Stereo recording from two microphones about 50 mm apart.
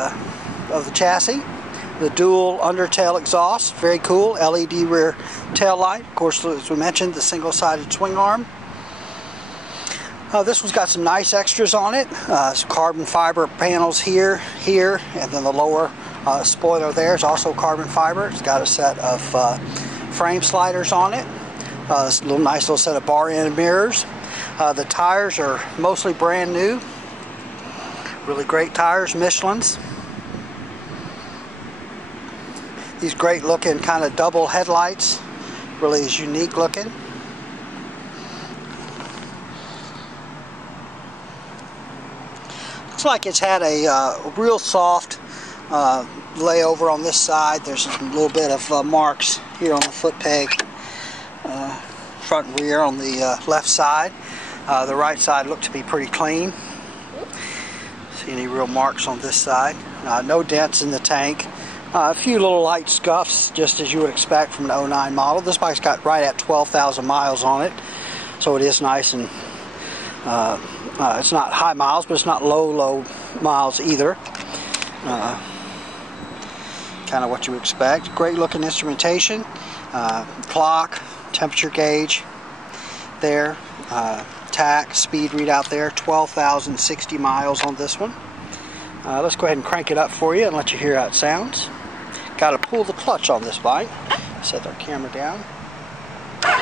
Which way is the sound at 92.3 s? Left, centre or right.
Right.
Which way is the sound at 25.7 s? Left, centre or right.
Centre.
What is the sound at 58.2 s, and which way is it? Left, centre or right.
Speech, centre.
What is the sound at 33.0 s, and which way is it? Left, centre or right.
Speech, centre.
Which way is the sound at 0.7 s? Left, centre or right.
Centre.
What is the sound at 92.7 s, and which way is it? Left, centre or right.
Speech, centre.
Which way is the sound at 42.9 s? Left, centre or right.
Centre.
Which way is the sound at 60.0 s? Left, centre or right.
Right.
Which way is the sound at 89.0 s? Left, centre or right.
Right.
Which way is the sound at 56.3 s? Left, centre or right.
Right.